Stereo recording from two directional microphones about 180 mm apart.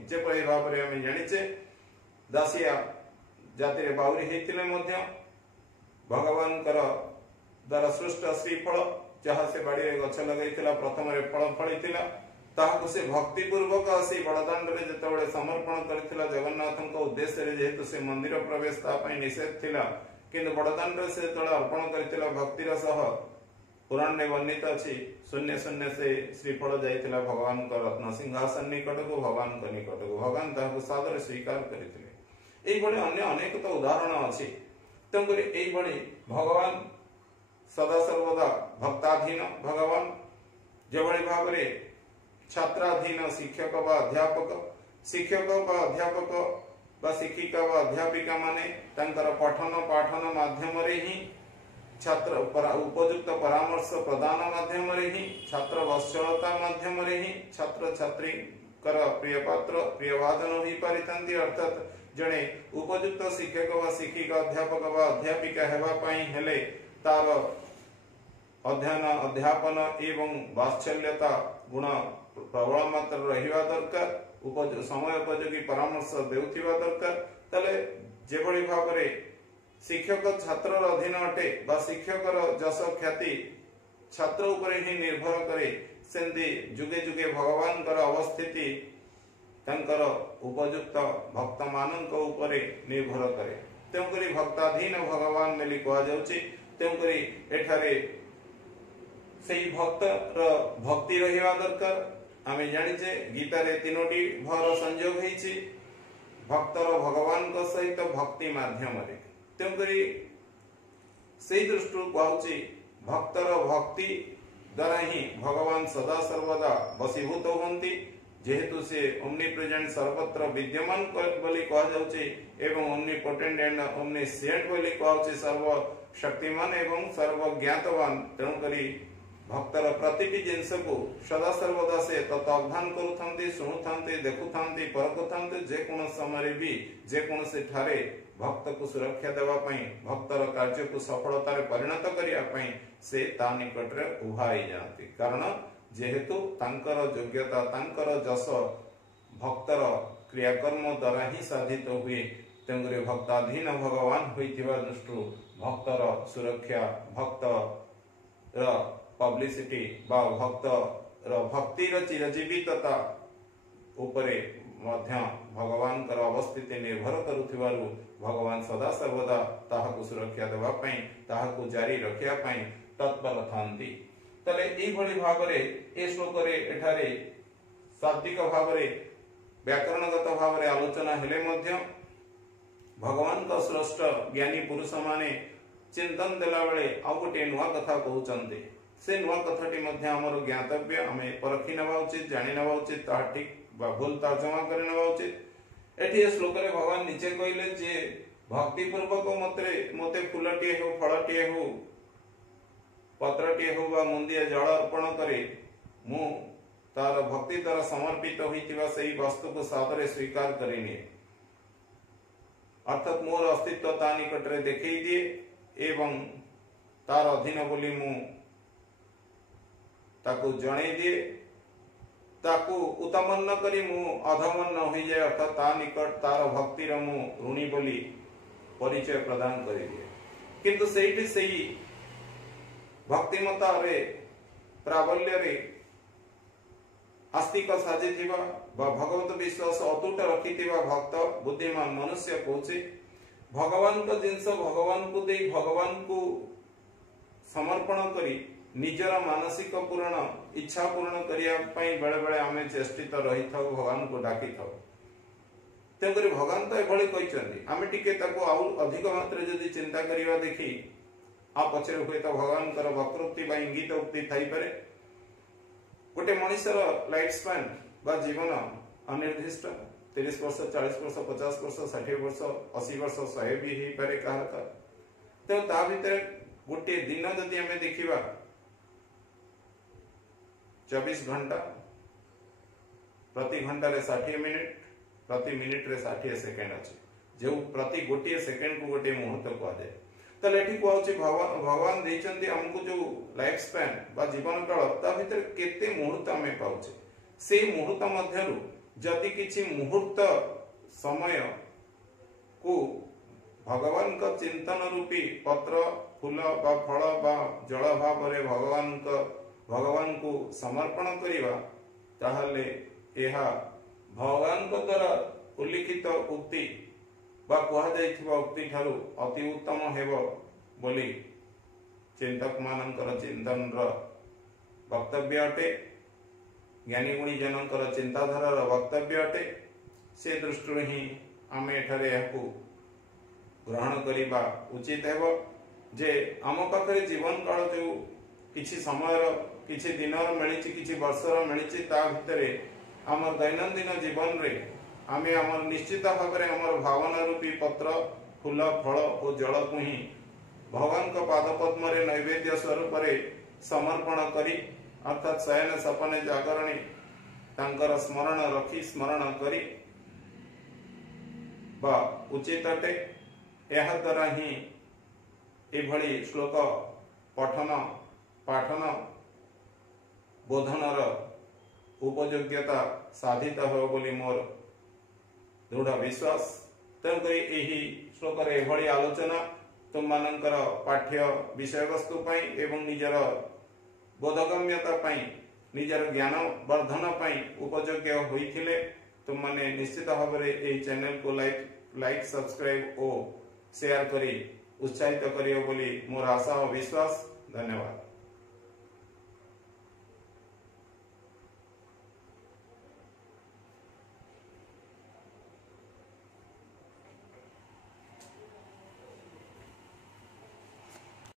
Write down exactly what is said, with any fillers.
ଯେପରି ଭାବରେ ଆମେ ଜାଣିଛେ ଦାସିଆ ଜାତିରେ ବାଉରୀ ହେଇଥିଲେ ମଧ୍ୟ ଭଗବାନଙ୍କର ଦ୍ୱାରା ସୃଷ୍ଟ ଶ୍ରୀଫଳ ଯାହା ସେ ବାଡ଼ିରେ ଗଛ ଲଗାଇଥିଲା ପ୍ରଥମରେ ଫଳ ଫଳିଥିଲା ତାହାକୁ ସେ ଭକ୍ତି ପୂର୍ବକ ସେଇ ବଡ଼ଦାଣ୍ଡରେ ଯେତେବେଳେ ସମର୍ପଣ କରିଥିଲା ଜଗନ୍ନାଥଙ୍କ ଉଦ୍ଦେଶ୍ୟରେ ଯେହେତୁ ସେ ମନ୍ଦିର ପ୍ରବେଶ ତା ପାଇଁ ନିଷେଧ ଥିଲା କିନ୍ତୁ ବଡ଼ଦାଣ୍ଡରେ ସେ ଯେତେବେଳେ ଅର୍ପଣ କରିଥିଲା ଭକ୍ତିର ସହ ପୁରାଣରେ ବର୍ଣ୍ଣିତ ଅଛି ଶୂନ୍ୟ ଶୂନ୍ୟ ସେ ଶ୍ରୀଫଳ ଯାଇଥିଲା ଭଗବାନଙ୍କ ରତ୍ନ ସିଂହାସନ ନିକଟକୁ ଭଗବାନଙ୍କ ନିକଟକୁ ଭଗବାନ ତାହାକୁ ସାଦରେ ସ୍ୱୀକାର କରିଥିଲେ। এইভাবে ଅନ୍ୟ ଅନେକ ତ ଉଦାହରଣ ଅଛି। ତେଣୁକରି এইଭଳି ଭଗବାନ ସଦା ସର୍ବଦା ଭକ୍ତାଧୀନ ଭଗବାନ ଯେଭଳି ଭାବରେ ଛାତ୍ରାଧୀନ ଶିକ୍ଷକ ବା ଅଧ୍ୟାପକ ଶିକ୍ଷକ ବା ଅଧ୍ୟାପକ ବା ଶିକ୍ଷିକା ବା ଅଧ୍ୟାପିକା ମାନେ ତାଙ୍କର ପଠନ ପାଠନ ମାଧ୍ୟମରେ ହିଁ ଛାତ୍ର ଉପଯୁକ୍ତ ପରାମର୍ଶ ପ୍ରଦାନ ମାଧ୍ୟମରେ ହିଁ ଛାତ୍ର ବତ୍ସଳତା ମାଧ୍ୟମରେ ହିଁ ଛାତ୍ର ଛାତ୍ରୀଙ୍କର ପ୍ରିୟ ପାତ୍ର ପ୍ରିୟ ବାଦନ ହୋଇ ପାରିଥାନ୍ତି। ଅର୍ଥାତ ଜଣେ ଉପଯୁକ୍ତ ଶିକ୍ଷକ ବା ଶିକ୍ଷିକା ଅଧ୍ୟାପକ ବା ଅଧ୍ୟାପିକା ହେବା ପାଇଁ ହେଲେ ତାର ଅଧ୍ୟୟନ ଅଧ୍ୟାପନ ଏବଂ ବାତ୍ସଲ୍ୟତା ଗୁଣ ପ୍ରବଳ ମାତ୍ରା ରହିବା ଦରକାର ସମୟ ଉପଯୋଗୀ ପରାମର୍ଶ ଦେଉଥିବା ଦରକାର। ତାହେଲେ ଯେଭଳି ଭାବରେ ଶିକ୍ଷକ ଛାତ୍ରର ଅଧୀନ ଅଟେ ବା ଶିକ୍ଷକର ଯଶ ଖ୍ୟାତି ଛାତ୍ର ଉପରେ ହିଁ ନିର୍ଭର କରେ ସେମିତି ଯୁଗେ ଯୁଗେ ଭଗବାନଙ୍କର ଅବସ୍ଥିତି ତାଙ୍କର ଉପଯୁକ୍ତ ଭକ୍ତ ମାନଙ୍କ ଉପରେ ନିର୍ଭର କରେ। ତେଣୁକରି ଭକ୍ତାଧୀନ ଭଗବାନ ବୋଲି କୁହାଯାଉଛି। ତେଣୁକରି ଏଠାରେ ସେଇ ଭକ୍ତର ଭକ୍ତି ରହିବା ଦରକାର। ଆମେ ଜାଣିଛେ ଗୀତାରେ ତିନୋଟି ଭର ସଂଯୋଗ ହେଇଛି ଭକ୍ତର ଭଗବାନଙ୍କ ସହିତ ଭକ୍ତି ମାଧ୍ୟମରେ। ତେଣୁକରି ସେଇ ଦୃଷ୍ଟିରୁ କୁହାଉଛି ଭକ୍ତର ଭକ୍ତି ଦ୍ୱାରା ହିଁ ଭଗବାନ ସଦା ସର୍ବଦା ବଶୀଭୂତ ହୁଅନ୍ତି ଯେହେତୁ ସେ ଓମ୍ନିପ୍ରେଜେଣ୍ଟ ସର୍ବତ୍ର ବିଦ୍ୟମାନ ବୋଲି କୁହାଯାଉଛି ଏବଂ ଓମ୍ନିପୋଟେଣ୍ଟ ଆଣ୍ଡ ଓମ୍ନିସିଏଣ୍ଟ ବୋଲି କୁହାଯାଉଛି ସର୍ବ ଶକ୍ତିମାନ ଏବଂ ସର୍ବଜ୍ଞାତବାନ। ତେଣୁକରି ଭକ୍ତର ପ୍ରତିଟି ଜିନିଷକୁ ସଦା ସର୍ବଦା ସେ ତତ୍ତ୍ୱାବଧାନ କରୁଥାନ୍ତି ଶୁଣୁଥାନ୍ତି ଦେଖୁଥାନ୍ତି ପରଖୁଥାନ୍ତି ଯେକୌଣସି ସମୟରେ ବି ଯେକୌଣସି ଠାରେ ଭକ୍ତକୁ ସୁରକ୍ଷା ଦେବା ପାଇଁ ଭକ୍ତର କାର୍ଯ୍ୟକୁ ସଫଳତାରେ ପରିଣତ କରିବା ପାଇଁ ସେ ତା ନିକଟରେ ଉଭା ହେଇଯାଆନ୍ତି। କାରଣ ଯେହେତୁ ତାଙ୍କର ଯୋଗ୍ୟତା ତାଙ୍କର ଯଶ ଭକ୍ତର କ୍ରିୟାକର୍ମ ଦ୍ୱାରା ହିଁ ସାଧିତ ହୁଏ। ତେଣୁକରି ଭକ୍ତାଧୀନ ଭଗବାନ ହୋଇଥିବା ଦୃଷ୍ଟିରୁ ଭକ୍ତର ସୁରକ୍ଷା ଭକ୍ତର ପବ୍ଲିସିଟି ବା ଭକ୍ତର ଭକ୍ତିର ଚିରଜୀବିତତା ଉପରେ ମଧ୍ୟ ଭଗବାନଙ୍କର ଅବସ୍ଥିତି ନିର୍ଭର କରୁଥିବାରୁ ଭଗବାନ ସଦା ସର୍ବଦା ତାହାକୁ ସୁରକ୍ଷା ଦେବା ପାଇଁ ତାହାକୁ ଜାରି ରଖିବା ପାଇଁ ତତ୍ପର ଥାନ୍ତି। ତାହେଲେ ଏଇଭଳି ଭାବରେ ଏ ଶ୍ଲୋକରେ ଏଠାରେ ଶାବ୍ଦିକ ଭାବରେ ବ୍ୟାକରଣଗତ ଭାବରେ ଆଲୋଚନା ହେଲେ ମଧ୍ୟ ଭଗବାନଙ୍କ ଶ୍ରେଷ୍ଠ ଜ୍ଞାନୀ ପୁରୁଷ ମାନେ ଚିନ୍ତନ ଦେଲା ବେଳେ ଆଉ ଗୋଟିଏ ନୂଆ କଥା କହୁଛନ୍ତି। ସେ ନୂଆ କଥାଟି ମଧ୍ୟ ଆମର ଜ୍ଞାତବ୍ୟ ଆମେ ପରଖି ନେବା ଉଚିତ ଜାଣି ନେବା ଉଚିତ ତାହା ଠିକ ବା ଭୁଲ ତର୍ଜମା କରି ନେବା ଉଚିତ। ଏଠି ଏ ଶ୍ଲୋକରେ ଭଗବାନ ନିଜେ କହିଲେ ଯେ ଭକ୍ତି ପୂର୍ବକ ମତେ ମତେ ଫୁଲଟିଏ ହେଉ ଫଳଟିଏ ହେଉ ପତ୍ରଟିଏ ହେଉ ବା ମୁନ୍ଦିଏ ଜଳ ଅର୍ପଣ କରେ ମୁଁ ତାର ଭକ୍ତି ଦ୍ୱାରା ସମର୍ପିତ ହୋଇଥିବା ସେହି ବସ୍ତୁକୁ ସାଦରେ ସ୍ୱୀକାର କରିନିଏ। ଅର୍ଥାତ ମୋର ଅସ୍ତିତ୍ୱ ତା ନିକଟରେ ଦେଖେଇ ଦିଏ ଏବଂ ତାର ଅଧୀନ ବୋଲି ମୁଁ ताकू जणे दिए ताकू उत्तमन करी मु अधमन हो जाए अर्थात ता निकट तार भक्तिर मु ऋणी बोली परिचय प्रदान करी दिए किंतु सेठी सेही भक्तिमता रे प्राबल्य रे आस्तिक साजिथिबा बा भगवत विश्वास अतुट रखिथिबा भक्त बुद्धिमान मनुष्य कहूचे भगवान को जिनस भगवान को दे भगवान को समर्पण करी निजर मानसिक पूर्ण इच्छा पूर्ण करिया पई बेले बेले आमे चेष्टित रही थाउ भगवान को डाकी थाउ तेकरी भगवान तो एभली कहिसंती आमे टिके ताको आउ अधिक मात्रा जदी चिंता करिवा देखि आ पछरे होय त भगवान कर वक्रोक्ति बा इंगित उक्ति थाई पारे गोटे मनुष्यर लाइफ स्पैन बा जीवन अनिर्दिष्ट तीस वर्ष चालीस वर्ष पचास वर्ष साठ वर्ष अस्सी वर्ष सौ भी ही पारे कहता तो ता भीतर गोटे दिन जदि हमें देखिबा चौबीस घंटा प्रति घंटा रे साठ मिनिट प्रति मिनिट रे साठ सेकेंड अछि जो प्रति गोटे सेकेंड को गोटे मुहूर्त को आदे तो लेठी को आउची भगवान भगवान देचंती हमको जो लाइफ स्पैन बा जीवन काल ता भीतर केते मुहूर्त हमें पाउचे से मुहूर्त मध्यरु जदि किछि मुहूर्त समय को भगवान का चिंतन रूपी पत्र फूल बा फल बा जल भाव रे भगवान का भगवान को समर्पण करिवा ताहले एहा भगवान को द्वारा उल्लिखित उक्ति बा कहा जाइथिबा उक्ति ठारू अति उत्तम हेबो बोली चिंतक मानकर चिंतन र वक्तव्य अटे ज्ञानी गुणी जनकर चिंताधारा र वक्तव्य अटे से दृष्टि ही आमे एठारे याकू ग्रहण करिबा उचित हेबो जे आम पाखरे जीवन काल जो किछि समय र किछि दिन र मिलिछि किछि वर्ष र मिलिछि ता भितरे आम दैनंदिन जीवन रे आमे हमर निश्चित भाव रे हमर भावना रूपी पत्र फूल फल और जल को ही भगवान को पाद पद्म रे नैवेद्य स्वरूप रे समर्पण करी अर्थात शयन सपने जागरणी तांकर स्मरण रखी स्मरण करी बा उचित अटे एहा द्वारा ही एभली श्लोक पठन पाठन बोधनर उपयोग्यता साधित हो बोली मोर दृढ़ विश्वास तेणुकरी यही श्लोक एभली आलोचना तुम मानकर पाठ्य विषय वस्तु पाई एवं निजर बोधगम्यता पाई निजर ज्ञान वर्धन पाई उपयोग्य होइथिले तुम माने निश्चित भाव में यही चैनल को लाइक लाइक सब्सक्राइब और शेयर करी उत्साहित करियो बोली मोर आशा और विश्वास। धन्यवाद।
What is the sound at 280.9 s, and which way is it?
A man's voice, 15° left (ahead or behind).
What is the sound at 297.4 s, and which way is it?
A man's voice, 15° left (ahead or behind).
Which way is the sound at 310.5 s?
15° left (ahead or behind).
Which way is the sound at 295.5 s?
15° left (ahead or behind).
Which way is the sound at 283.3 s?
15° left (ahead or behind).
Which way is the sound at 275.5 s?
15° left (ahead or behind).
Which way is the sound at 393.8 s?
15° left (ahead or behind).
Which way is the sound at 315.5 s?
15° left (ahead or behind).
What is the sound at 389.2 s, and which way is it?
A man's voice, 15° left (ahead or behind).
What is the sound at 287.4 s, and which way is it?
A man's voice, 15° left (ahead or behind).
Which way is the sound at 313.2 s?
20° left (ahead or behind).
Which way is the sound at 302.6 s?
15° left (ahead or behind).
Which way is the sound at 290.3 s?
15° left (ahead or behind).